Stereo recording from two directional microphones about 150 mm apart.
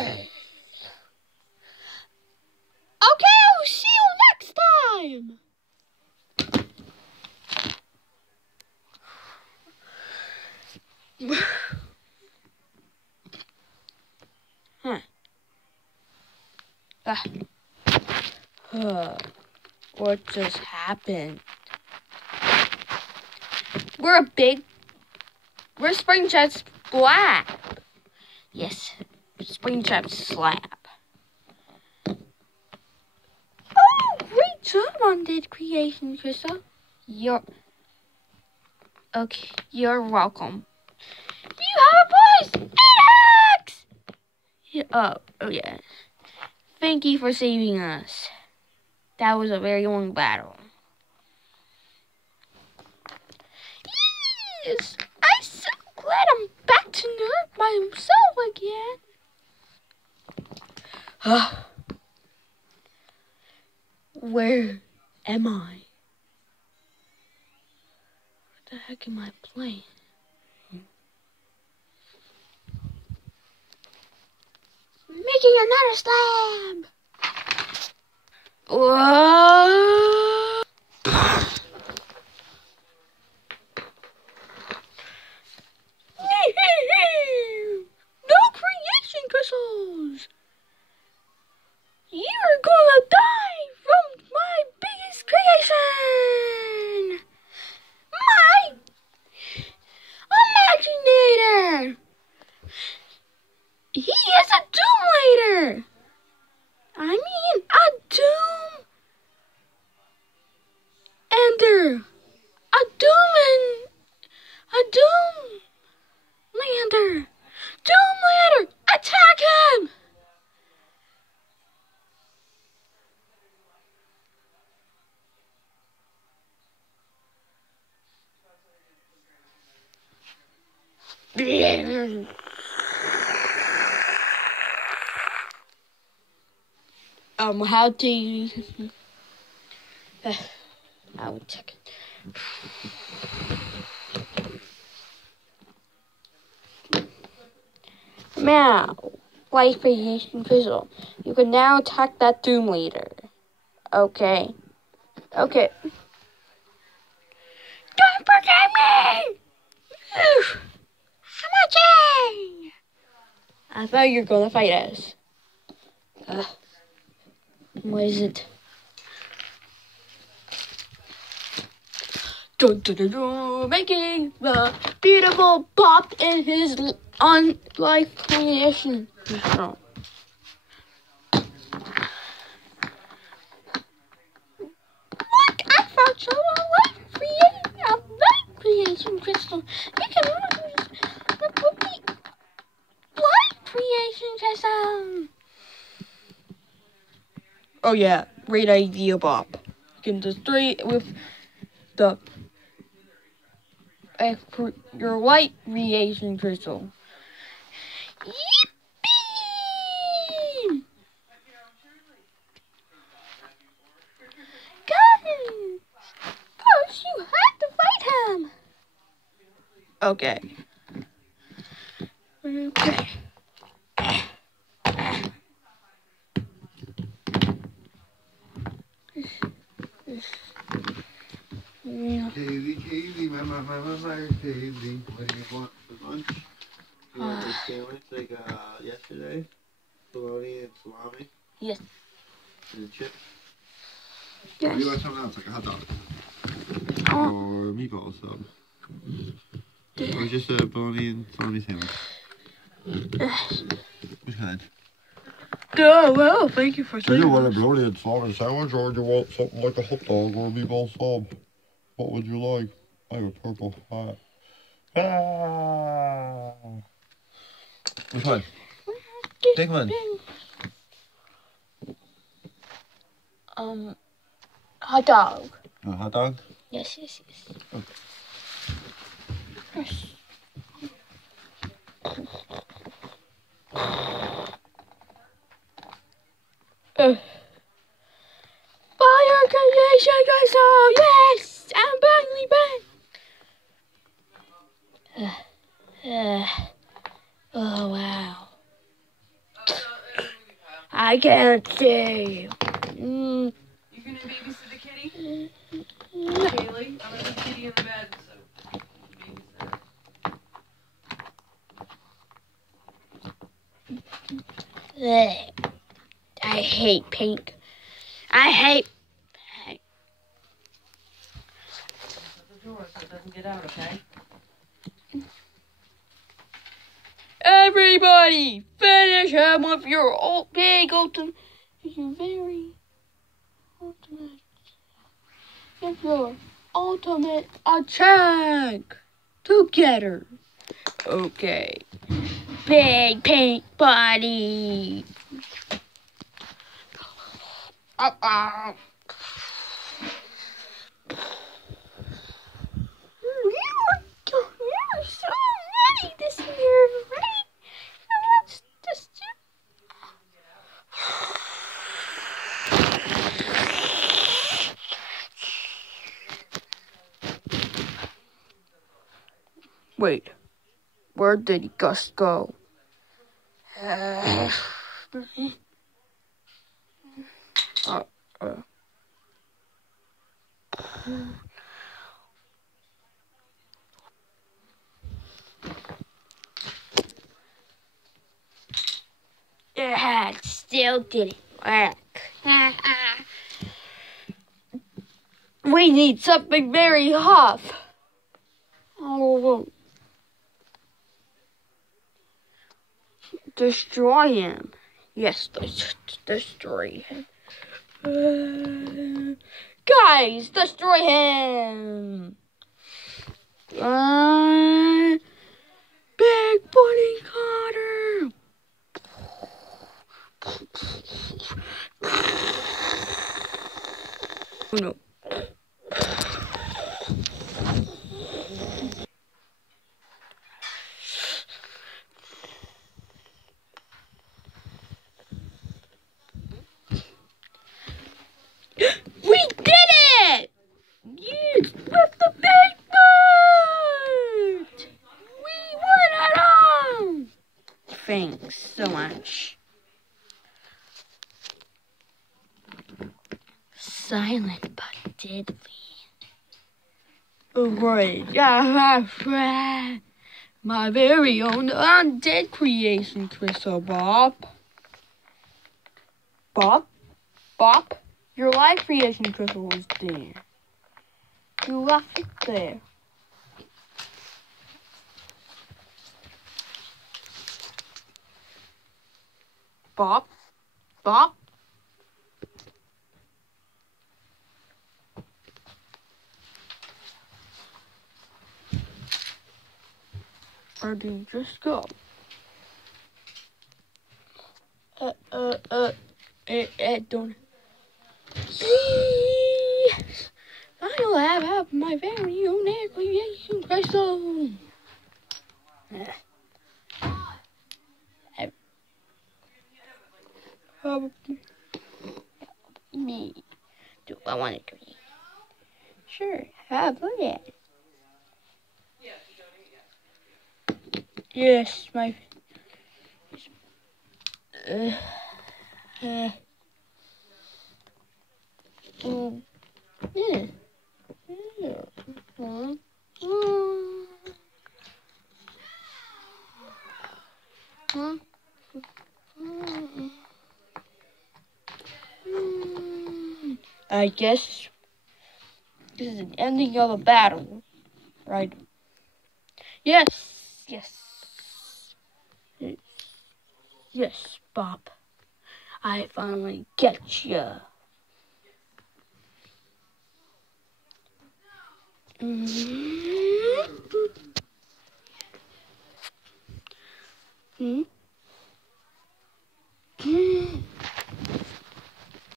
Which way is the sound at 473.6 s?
60° right (ahead or behind).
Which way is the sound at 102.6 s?
Centre (ahead or behind).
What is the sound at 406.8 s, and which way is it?
A woman's voice, 15° right (ahead or behind).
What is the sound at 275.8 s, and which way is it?
Speech, 15° left (ahead or behind).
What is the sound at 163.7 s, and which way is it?
Speech, 10° right (ahead or behind).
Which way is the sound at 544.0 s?
10° right (ahead or behind).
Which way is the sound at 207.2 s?
Centre (ahead or behind).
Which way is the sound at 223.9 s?
5° left (ahead or behind).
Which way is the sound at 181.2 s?
5° right (ahead or behind).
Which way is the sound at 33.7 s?
15° left (ahead or behind).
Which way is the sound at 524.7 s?
15° left (ahead or behind).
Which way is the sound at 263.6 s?
45° left (ahead or behind).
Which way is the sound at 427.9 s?
10° right (ahead or behind).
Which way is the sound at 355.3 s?
5° right (ahead or behind).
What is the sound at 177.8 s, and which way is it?
Speech, 25° left (ahead or behind).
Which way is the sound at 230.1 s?
20° left (ahead or behind).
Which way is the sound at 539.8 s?
Centre (ahead or behind).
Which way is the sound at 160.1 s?
Centre (ahead or behind).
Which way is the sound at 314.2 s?
25° left (ahead or behind).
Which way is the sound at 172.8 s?
5° right (ahead or behind).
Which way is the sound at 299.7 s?
5° right (ahead or behind).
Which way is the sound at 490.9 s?
20° right (ahead or behind).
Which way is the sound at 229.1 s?
10° left (ahead or behind).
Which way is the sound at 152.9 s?
Centre (ahead or behind).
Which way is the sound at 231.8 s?
10° left (ahead or behind).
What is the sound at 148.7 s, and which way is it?
Speech, 20° left (ahead or behind).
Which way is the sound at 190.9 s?
Centre (ahead or behind).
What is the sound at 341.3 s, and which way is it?
A woman's voice, 5° right (ahead or behind).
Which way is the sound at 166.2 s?
5° left (ahead or behind).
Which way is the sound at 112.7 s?
5° left (ahead or behind).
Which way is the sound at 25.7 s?
10° left (ahead or behind).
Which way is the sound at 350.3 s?
25° left (ahead or behind).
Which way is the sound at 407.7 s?
15° right (ahead or behind).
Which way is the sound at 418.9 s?
15° right (ahead or behind).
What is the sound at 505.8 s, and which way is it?
Speech, 15° right (ahead or behind).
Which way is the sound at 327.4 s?
5° left (ahead or behind).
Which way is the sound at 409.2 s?
15° right (ahead or behind).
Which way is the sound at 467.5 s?
10° left (ahead or behind).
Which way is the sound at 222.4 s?
10° left (ahead or behind).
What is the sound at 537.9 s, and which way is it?
Speech, centre (ahead or behind).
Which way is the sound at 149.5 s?
30° left (ahead or behind).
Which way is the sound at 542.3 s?
Centre (ahead or behind).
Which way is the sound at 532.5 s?
30° left (ahead or behind).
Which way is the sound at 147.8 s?
Centre (ahead or behind).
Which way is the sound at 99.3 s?
5° right (ahead or behind).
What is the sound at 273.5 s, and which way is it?
Speech, 5° right (ahead or behind).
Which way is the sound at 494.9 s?
35° left (ahead or behind).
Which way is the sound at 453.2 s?
5° left (ahead or behind).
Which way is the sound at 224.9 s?
Centre (ahead or behind).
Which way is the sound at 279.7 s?
5° right (ahead or behind).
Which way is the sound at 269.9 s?
Centre (ahead or behind).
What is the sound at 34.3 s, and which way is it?
Speech, 10° left (ahead or behind).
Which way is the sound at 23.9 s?
10° left (ahead or behind).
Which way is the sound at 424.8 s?
10° right (ahead or behind).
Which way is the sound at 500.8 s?
5° left (ahead or behind).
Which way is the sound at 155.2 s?
Centre (ahead or behind).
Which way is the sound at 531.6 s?
45° left (ahead or behind).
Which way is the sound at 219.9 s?
Centre (ahead or behind).